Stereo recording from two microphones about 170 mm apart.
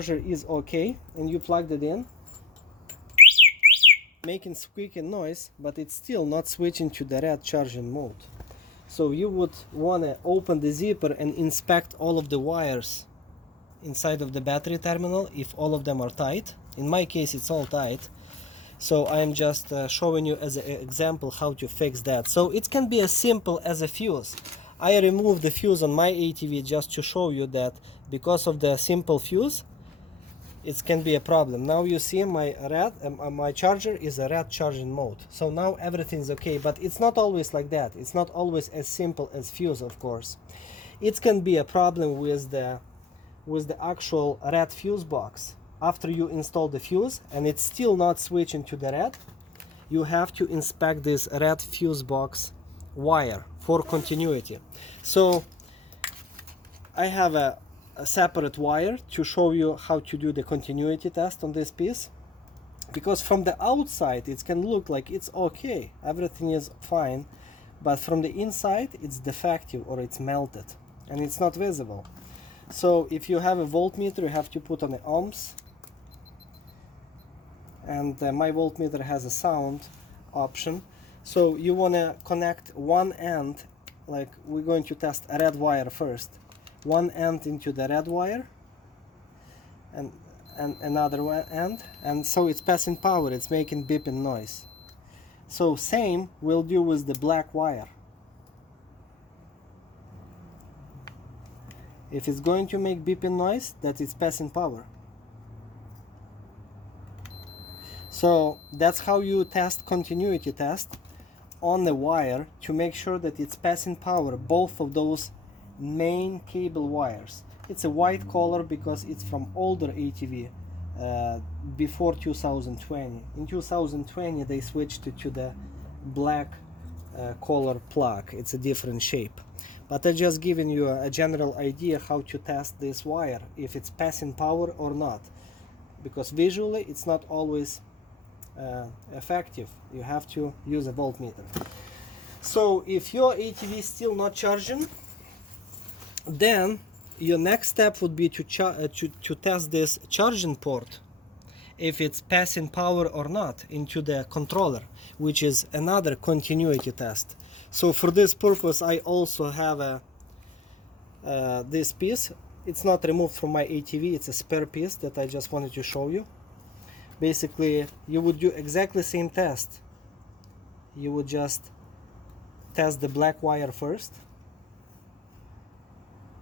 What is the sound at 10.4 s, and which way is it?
Speech, 60° left (ahead or behind).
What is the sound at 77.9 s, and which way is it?
Speech, 65° left (ahead or behind).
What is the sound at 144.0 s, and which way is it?
Speech, 90° left.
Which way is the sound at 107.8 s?
50° left (ahead or behind).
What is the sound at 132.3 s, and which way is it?
Speech, 60° left (ahead or behind).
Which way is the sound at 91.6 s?
65° left (ahead or behind).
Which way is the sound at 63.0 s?
45° left (ahead or behind).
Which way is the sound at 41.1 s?
45° left (ahead or behind).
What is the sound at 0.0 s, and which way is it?
Speech, 55° left (ahead or behind).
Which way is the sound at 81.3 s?
65° left (ahead or behind).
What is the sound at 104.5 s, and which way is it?
Speech, 30° left (ahead or behind).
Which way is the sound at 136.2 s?
60° left (ahead or behind).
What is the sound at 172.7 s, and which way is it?
Speech, 60° left (ahead or behind).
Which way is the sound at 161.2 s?
50° left (ahead or behind).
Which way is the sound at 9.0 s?
70° left (ahead or behind).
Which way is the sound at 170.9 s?
50° left (ahead or behind).